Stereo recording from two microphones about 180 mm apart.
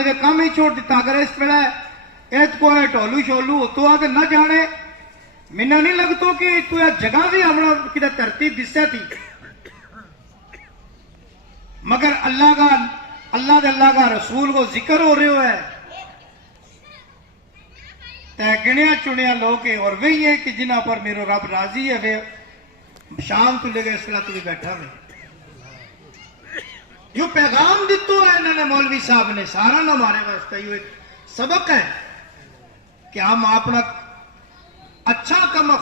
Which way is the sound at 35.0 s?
70° right (ahead or behind).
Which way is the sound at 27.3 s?
70° right (ahead or behind).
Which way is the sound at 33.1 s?
70° right (ahead or behind).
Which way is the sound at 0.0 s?
80° right.